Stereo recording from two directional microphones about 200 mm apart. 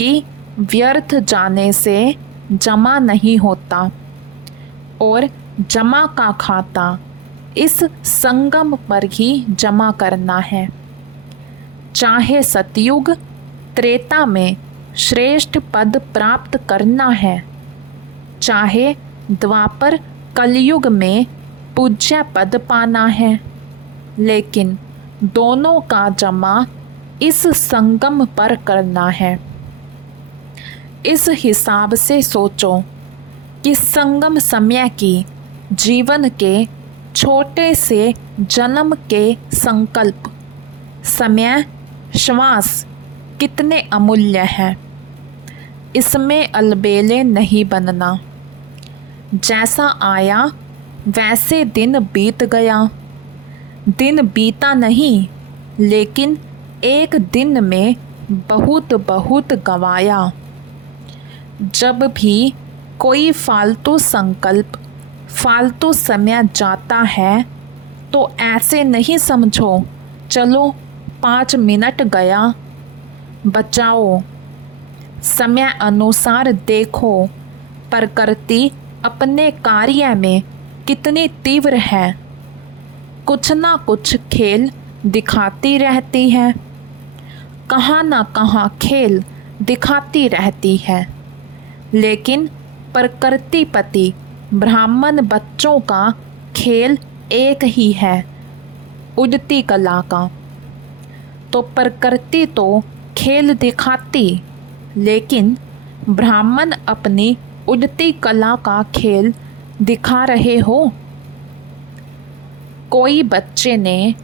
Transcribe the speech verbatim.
कि व्यर्थ जाने से जमा नहीं होता और जमा का खाता इस संगम पर ही जमा करना है। चाहे सतयुग त्रेता में श्रेष्ठ पद प्राप्त करना है, चाहे द्वापर कलयुग में पूज्य पद पाना है, लेकिन दोनों का जमा इस संगम पर करना है। इस हिसाब से सोचो कि संगम समय की जीवन के छोटे से जन्म के संकल्प, समय, श्वास कितने अमूल्य हैं। इसमें अलबेले नहीं बनना। जैसा आया वैसे दिन बीत गया। दिन बीता नहीं, लेकिन एक दिन में बहुत बहुत गंवाया। जब भी कोई फालतू संकल्प, फालतू समय जाता है तो ऐसे नहीं समझो चलो पाँच मिनट गया। बचाओ, समय अनुसार देखो प्रकृति अपने कार्य में कितनी तीव्र है। कुछ ना कुछ खेल दिखाती रहती है, कहाँ ना कहाँ खेल दिखाती रहती है, लेकिन प्रकृतिपति ब्राह्मण बच्चों का खेल एक ही है, उड़ती कला का। तो प्रकृति तो खेल दिखाती, लेकिन ब्राह्मण अपनी उड़ती कला का खेल दिखा रहे हो। कोई बच्चे ने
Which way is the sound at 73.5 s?
60° right (ahead or behind).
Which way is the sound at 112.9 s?
55° right (ahead or behind).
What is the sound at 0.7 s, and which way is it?
A woman's voice, 60° right (ahead or behind).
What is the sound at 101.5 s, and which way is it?
A woman's voice, 60° right (ahead or behind).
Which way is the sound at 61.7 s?
60° right (ahead or behind).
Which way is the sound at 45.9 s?
60° right (ahead or behind).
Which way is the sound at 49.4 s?
60° right (ahead or behind).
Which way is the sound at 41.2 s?
60° right (ahead or behind).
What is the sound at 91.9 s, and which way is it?
A woman's voice, 60° right (ahead or behind).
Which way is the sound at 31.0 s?
60° right (ahead or behind).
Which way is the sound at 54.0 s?
60° right (ahead or behind).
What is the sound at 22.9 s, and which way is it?
A woman's voice, 60° right (ahead or behind).